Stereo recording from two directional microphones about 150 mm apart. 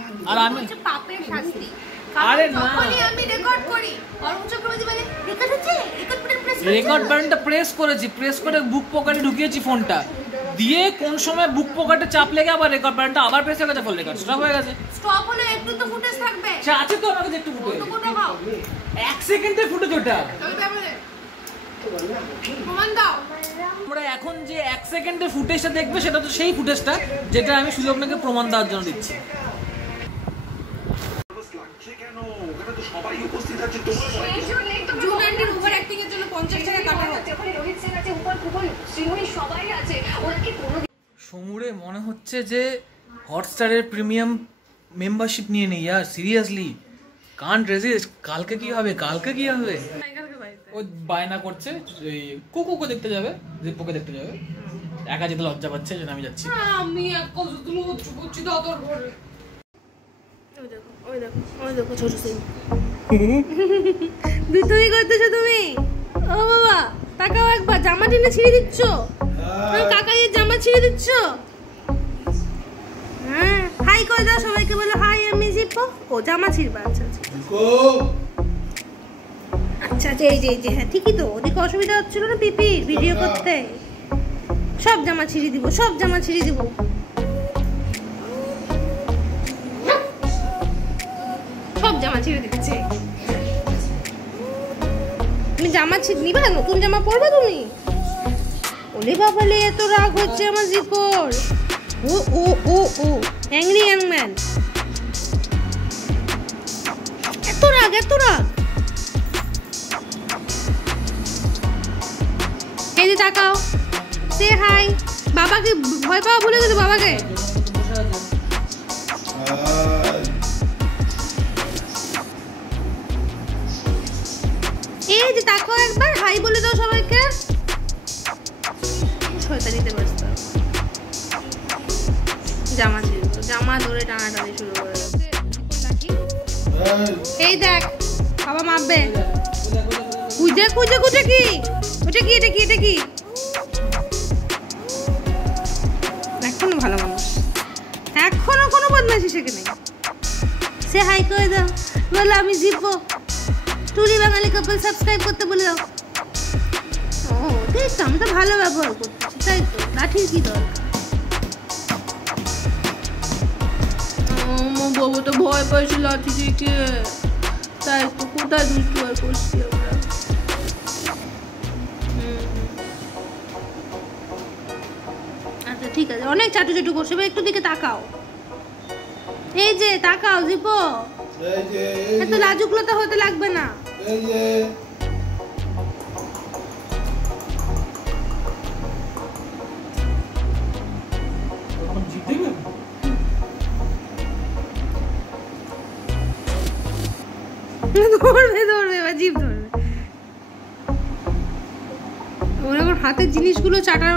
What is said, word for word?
আর আমি হচ্ছে পাপের শাস্তি। আরে না আমি রেকর্ড করি অরুণ চক্রবর্তী বলে রেকর্ড হচ্ছে রেকর্ড বাটন প্রেস করেছি, রেকর্ড বাটনটা প্রেস করেছি, প্রেস করে বুক পকেটে ঢুকিয়েছি ফোনটা দিয়ে, কোন সময় বুক পকেটে চাপ লেগে আবার রেকর্ড বাটনটা আবার প্রেস করে ফোন রেকর্ড স্টপ হয়ে গেছে। স্টপ হলে একটু তো ফুটেজ থাকবে। আচ্ছা আছে তো আমাকে একটু ফুটেজ তো কোথাও দাও, এক সেকেন্ডের ফুটেজ ওটা প্রমাণ দাও। আমরা এখন যে এক সেকেন্ডের ফুটেজটা দেখবে সেটা তো সেই ফুটেজটা যেটা আমি সুলগ্নকে প্রমাণ দেওয়ার জন্য দিচ্ছি। কেন ওখানে তো সবাই উপস্থিত আছে, জুন আন্টির ওভার অ্যাক্টিং এর জন্য পঞ্চাশ টাকা কাটা হচ্ছে। ওখানে রোহিত সিং আছে, উপর উপর শ্রীমণি সবাই আছে, ওরা কি কোনো সমুরে মনে হচ্ছে যে হটস্টারের প্রিমিয়াম মেম্বারশিপ নিয়ে নেই यार, সিরিয়াসলি কান্ট রেজিস্ট। কালকে কি হবে, কালকে কি হবে ও বায়না করছে কুকুকে দেখতে যাবে, দীপকে দেখতে যাবে, একা যেতে লজ্জা পাচ্ছে যেন আমি যাচ্ছি। আমি এক কথা তুলো বুঝছি দাদর ঘরে। ওই দেখো ওই দেখো ওই দেখো ছোট সিং দুটোই করতেছো তুমি। ও বাবা তাকাও একবার, জামা টেনে ছিঁড়ে দিচ্ছ, কাকাইয়ের জামা ছিঁড়ে দিচ্ছ। হ্যাঁ হাই করে দাও সবাইকে, বলো হাই আমি জিপো। ও জামা ছিঁড়বা, আচ্ছা আচ্ছা আচ্ছা আচ্ছা এই যে এই যে হ্যাঁ ঠিকই তো, ওদিকে অসুবিধা হচ্ছিল না পিপির ভিডিও করতে। সব জামা ছিঁড়ে দিব, সব জামা ছিঁড়ে দিব। সব জামা ছিঁড়ে দিচ্ছে। তুমি জামা ছিঁড়ে নিবা, নতুন জামা পরবা তুমি? ওলে বাবালে এত রাগ হচ্ছে আমার জিপর। ও ও ও ও অ্যাংরি ইয়াং ম্যান, এত রাগ এত রাগ। এই যে তাকাও, সে হাই। বাবাকে ভয় পাওয়া ভুলে গেছে, বাবাকে এই যে তাকাও একবার, হাই বলে দাও সবাইকে। শয়তানিতে ব্যস্ত, জামা ছিল, জামা ধরে টানাটানি শুরু করে দিচ্ছে। এই দেখ বাবা মাপবে, খুঁজে খুঁজে খুঁজে কি ওটা কি, এটা কি, এটা কি? এখনো ভালো মানুষ, এখনো কোনো বদমাইশি শেখে নেই। সে হাই করে দাও, বলো আমি জিপো। টুরি বাঙালি কাপল সাবস্ক্রাইব করতে বলে দাও। ও ঠিক তো, আমি তো ভালো ব্যবহার করতেছি, তাই তো লাঠির কি দরকার? ও বাবু তো ভয় পাইছে লাঠি দেখে, তাই তো কোথায় দুষ্টু আর করছি আমরা। আচ্ছা ঠিক আছে, অনেক চাটু চাটু করছে, একটু দিকে তাকাও। এই যে তাকাও জিপো, এত লাজুকলতা হতে লাগবে না। এই যে ধরবে ধরবে বা জিভ ধরবে। ওর এখন হাতের জিনিসগুলো চাটার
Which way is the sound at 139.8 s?
Centre (ahead or behind).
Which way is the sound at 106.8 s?
Centre (ahead or behind).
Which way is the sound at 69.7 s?
40° left (ahead or behind).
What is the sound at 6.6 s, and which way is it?
A man's voice, centre (ahead or behind).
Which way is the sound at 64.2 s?
15° left (ahead or behind).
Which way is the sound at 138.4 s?
25° left (ahead or behind).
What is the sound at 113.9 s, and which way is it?
Music, centre (ahead or behind).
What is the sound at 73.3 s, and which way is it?
Cat, 10° left (ahead or behind).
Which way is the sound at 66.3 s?
20° right (ahead or behind).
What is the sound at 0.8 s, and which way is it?
A woman's voice, 10° left (ahead or behind).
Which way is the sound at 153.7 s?
5° left (ahead or behind).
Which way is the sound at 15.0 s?
15° left (ahead or behind).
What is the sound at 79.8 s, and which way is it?
Music, 10° left (ahead or behind).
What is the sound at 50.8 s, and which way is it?
Speech, 10° right (ahead or behind).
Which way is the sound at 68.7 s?
15° right (ahead or behind).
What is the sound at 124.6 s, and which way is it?
Music, 5° left (ahead or behind).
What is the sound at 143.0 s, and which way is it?
Music, centre (ahead or behind).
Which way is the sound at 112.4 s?
Centre (ahead or behind).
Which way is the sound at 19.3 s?
Centre (ahead or behind).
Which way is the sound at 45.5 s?
5° left (ahead or behind).